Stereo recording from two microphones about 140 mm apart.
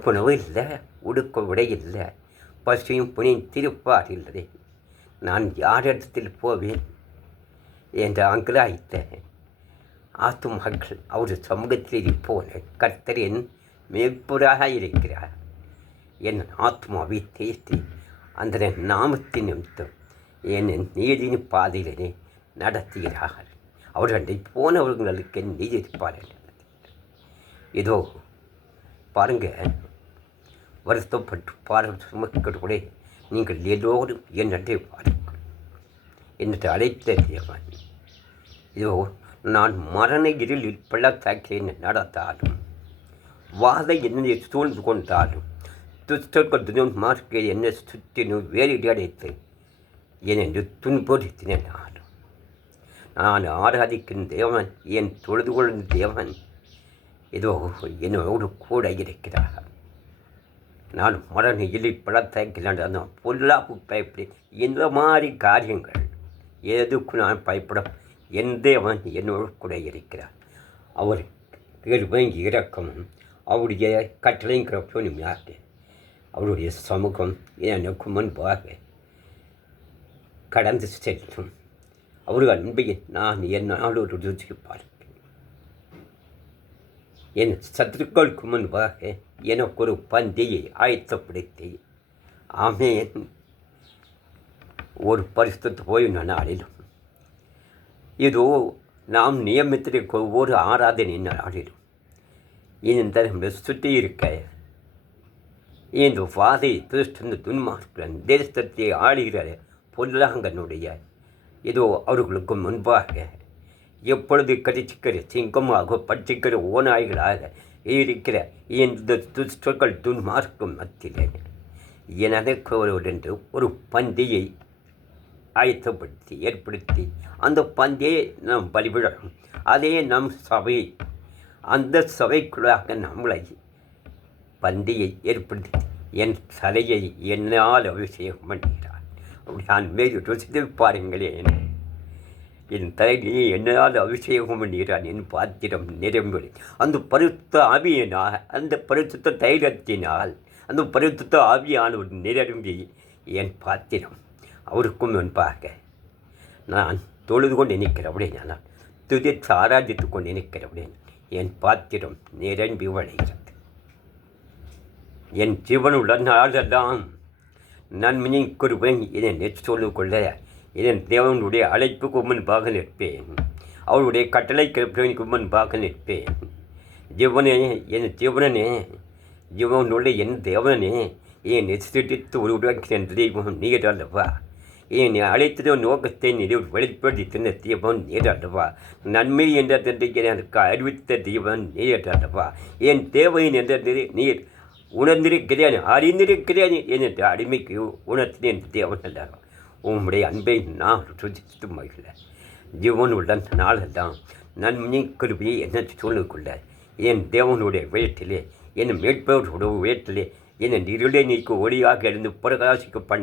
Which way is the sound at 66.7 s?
20° right (ahead or behind).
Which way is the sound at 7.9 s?
20° right (ahead or behind).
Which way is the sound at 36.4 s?
20° right (ahead or behind).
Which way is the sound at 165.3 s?
20° right (ahead or behind).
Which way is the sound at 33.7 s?
20° right (ahead or behind).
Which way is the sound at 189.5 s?
20° right (ahead or behind).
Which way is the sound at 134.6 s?
15° right (ahead or behind).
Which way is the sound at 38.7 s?
15° right (ahead or behind).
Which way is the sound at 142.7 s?
20° right (ahead or behind).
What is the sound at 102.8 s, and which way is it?
Speech, 20° right (ahead or behind).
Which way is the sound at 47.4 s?
20° right (ahead or behind).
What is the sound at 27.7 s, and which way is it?
Speech, 20° right (ahead or behind).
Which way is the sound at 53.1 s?
20° right (ahead or behind).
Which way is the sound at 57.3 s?
20° right (ahead or behind).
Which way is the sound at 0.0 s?
20° right (ahead or behind).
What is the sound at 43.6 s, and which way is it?
Speech, 20° right (ahead or behind).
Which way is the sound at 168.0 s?
20° right (ahead or behind).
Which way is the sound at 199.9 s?
20° right (ahead or behind).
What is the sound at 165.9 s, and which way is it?
Speech, 20° right (ahead or behind).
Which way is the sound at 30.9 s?
20° right (ahead or behind).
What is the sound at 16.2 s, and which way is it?
A man's voice, 20° right (ahead or behind).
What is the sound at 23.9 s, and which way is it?
Speech, 20° right (ahead or behind).